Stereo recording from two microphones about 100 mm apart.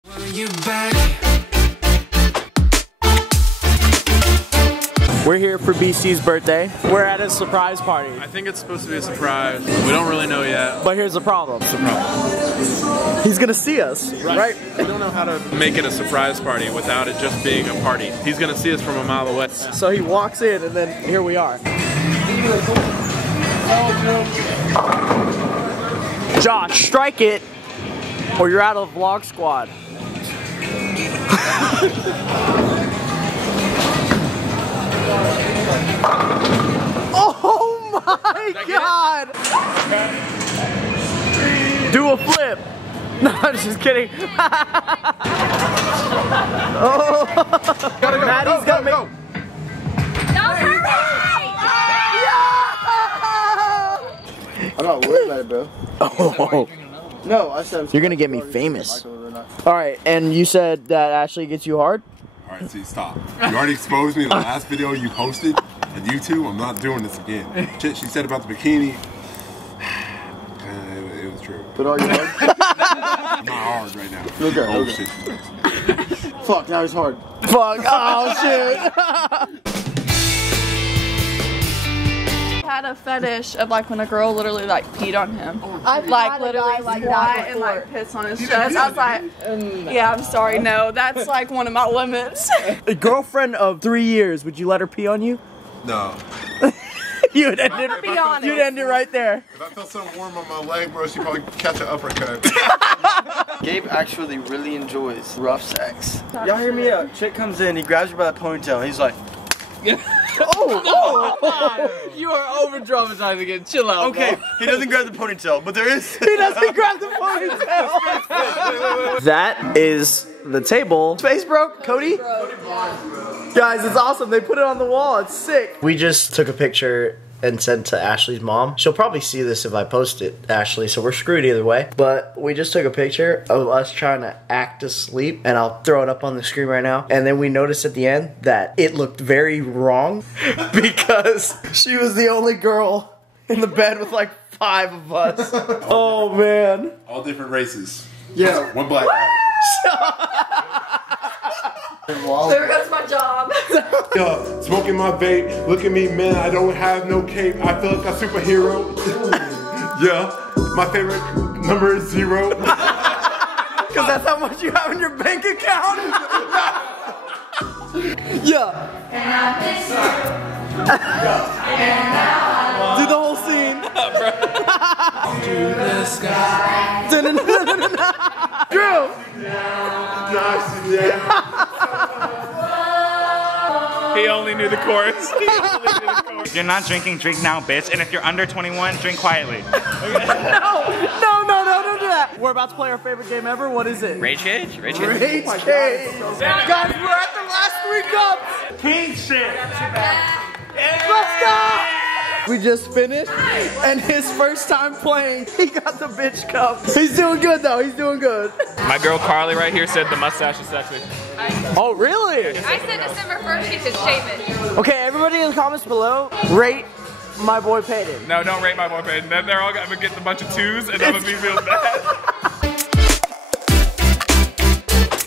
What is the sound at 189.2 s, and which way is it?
Speech, 15° left (ahead or behind).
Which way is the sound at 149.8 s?
60° right (ahead or behind).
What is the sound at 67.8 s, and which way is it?
Speech, centre (ahead or behind).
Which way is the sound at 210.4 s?
65° right (ahead or behind).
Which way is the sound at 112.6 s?
25° right (ahead or behind).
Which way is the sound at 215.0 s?
75° right (ahead or behind).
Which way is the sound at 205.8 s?
20° right (ahead or behind).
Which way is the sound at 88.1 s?
Centre (ahead or behind).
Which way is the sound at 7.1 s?
45° right (ahead or behind).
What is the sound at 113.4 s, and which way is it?
Speech, 10° right (ahead or behind).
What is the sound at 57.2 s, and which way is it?
A man's voice, 25° right (ahead or behind).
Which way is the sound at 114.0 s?
5° left (ahead or behind).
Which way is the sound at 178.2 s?
45° right (ahead or behind).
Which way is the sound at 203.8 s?
60° right (ahead or behind).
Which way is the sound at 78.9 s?
65° right (ahead or behind).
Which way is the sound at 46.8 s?
15° right (ahead or behind).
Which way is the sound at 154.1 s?
Centre (ahead or behind).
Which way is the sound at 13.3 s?
20° right (ahead or behind).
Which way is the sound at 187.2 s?
15° left (ahead or behind).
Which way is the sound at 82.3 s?
5° left (ahead or behind).